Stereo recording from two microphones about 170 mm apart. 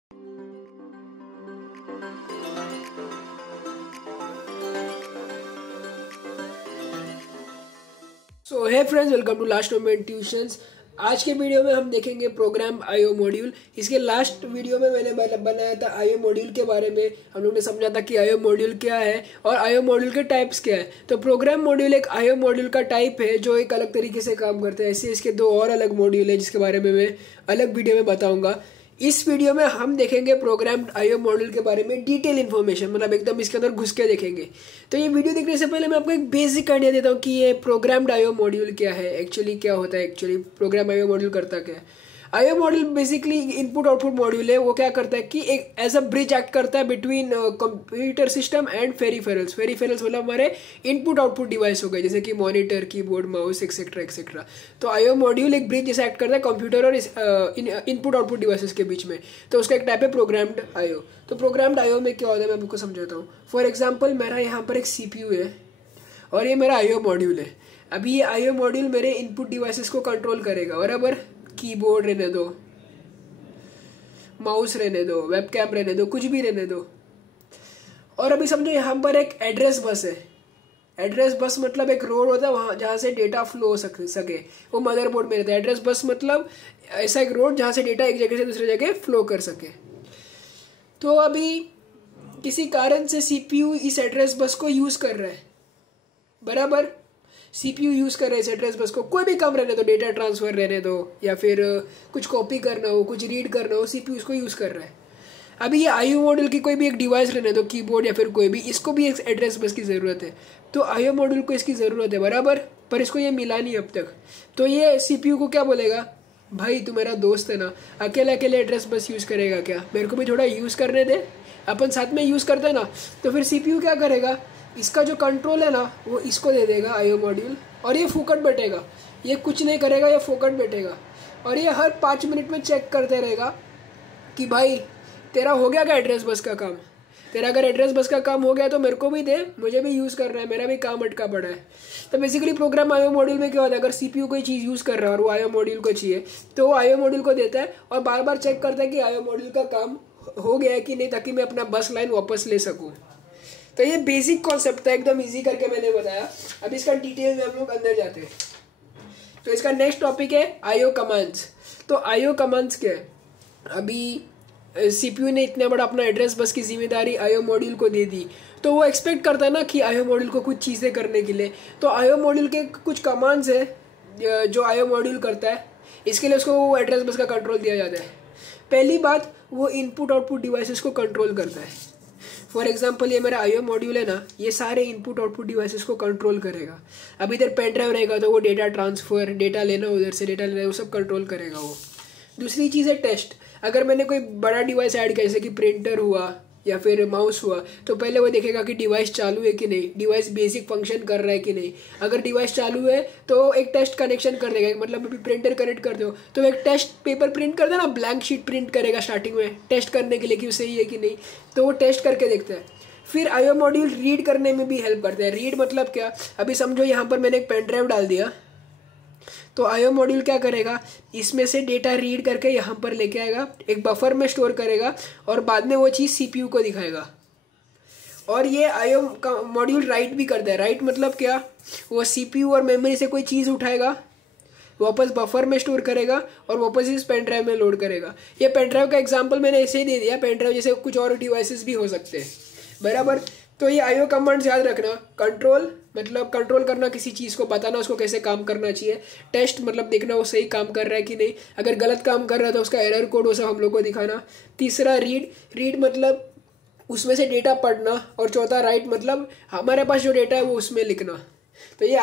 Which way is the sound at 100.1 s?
Centre (ahead or behind).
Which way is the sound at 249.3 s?
Centre (ahead or behind).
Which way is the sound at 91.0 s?
25° right (ahead or behind).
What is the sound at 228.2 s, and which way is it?
Speech, centre (ahead or behind).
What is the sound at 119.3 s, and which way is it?
Speech, centre (ahead or behind).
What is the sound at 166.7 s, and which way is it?
Speech, 5° right (ahead or behind).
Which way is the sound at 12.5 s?
5° right (ahead or behind).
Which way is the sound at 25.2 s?
Centre (ahead or behind).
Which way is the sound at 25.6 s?
20° left (ahead or behind).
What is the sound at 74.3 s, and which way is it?
A man's voice, 10° right (ahead or behind).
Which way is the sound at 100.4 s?
10° left (ahead or behind).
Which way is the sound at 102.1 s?
20° right (ahead or behind).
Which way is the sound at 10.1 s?
25° right (ahead or behind).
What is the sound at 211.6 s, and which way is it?
Speech, 15° right (ahead or behind).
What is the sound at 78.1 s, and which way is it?
A man's voice, 15° right (ahead or behind).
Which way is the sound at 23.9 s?
15° right (ahead or behind).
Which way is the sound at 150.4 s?
15° right (ahead or behind).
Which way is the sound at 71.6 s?
10° right (ahead or behind).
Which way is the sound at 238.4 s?
5° right (ahead or behind).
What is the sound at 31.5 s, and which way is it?
Speech, 20° right (ahead or behind).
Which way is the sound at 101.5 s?
5° right (ahead or behind).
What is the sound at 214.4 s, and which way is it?
Speech, 15° right (ahead or behind).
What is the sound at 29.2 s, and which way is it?
Speech, centre (ahead or behind).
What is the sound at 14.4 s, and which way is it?
Speech, 35° right (ahead or behind).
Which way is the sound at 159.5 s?
10° right (ahead or behind).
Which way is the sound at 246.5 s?
10° left (ahead or behind).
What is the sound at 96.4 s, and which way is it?
Speech, 30° right (ahead or behind).